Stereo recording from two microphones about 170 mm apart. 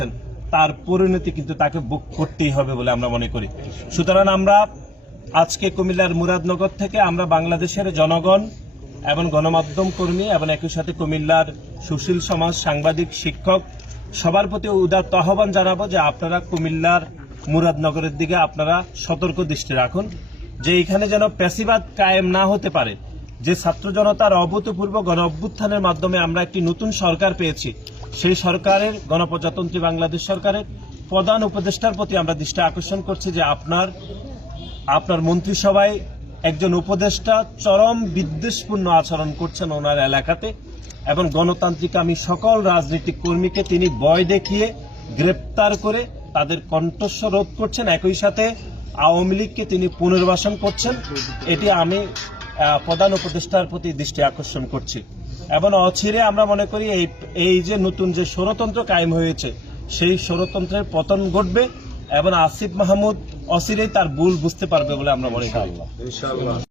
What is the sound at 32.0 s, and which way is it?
A man's voice, 15° right (ahead or behind).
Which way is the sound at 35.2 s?
15° right (ahead or behind).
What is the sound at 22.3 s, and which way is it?
A man's voice, 15° right (ahead or behind).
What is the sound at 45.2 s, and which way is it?
A man's voice, 30° right (ahead or behind).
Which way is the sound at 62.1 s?
20° right (ahead or behind).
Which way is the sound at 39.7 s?
15° right (ahead or behind).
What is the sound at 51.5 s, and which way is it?
A man's voice, 20° right (ahead or behind).